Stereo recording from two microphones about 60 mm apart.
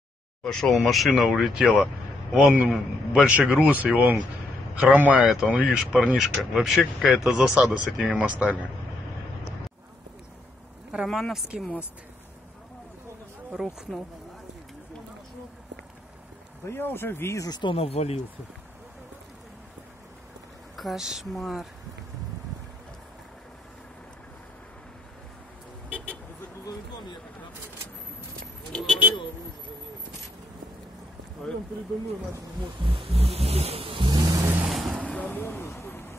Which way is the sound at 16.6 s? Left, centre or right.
Left.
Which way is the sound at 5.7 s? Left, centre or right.
Centre.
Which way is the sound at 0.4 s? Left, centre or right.
Centre.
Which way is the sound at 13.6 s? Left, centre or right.
Centre.